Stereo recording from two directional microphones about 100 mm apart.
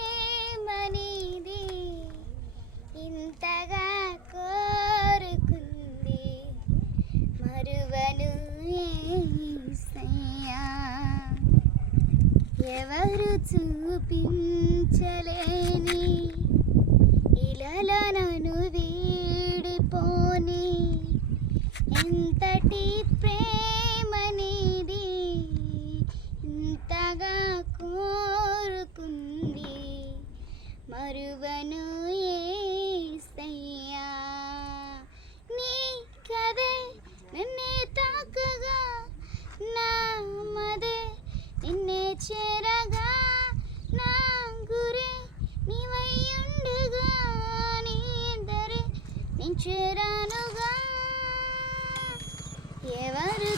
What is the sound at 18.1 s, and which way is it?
Child singing, 45° right (ahead or behind).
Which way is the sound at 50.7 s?
60° right (ahead or behind).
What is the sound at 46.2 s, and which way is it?
Child singing, 60° right (ahead or behind).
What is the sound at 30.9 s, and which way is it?
Child singing, 55° right (ahead or behind).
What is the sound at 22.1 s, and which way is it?
Child singing, 55° right (ahead or behind).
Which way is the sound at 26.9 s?
55° right (ahead or behind).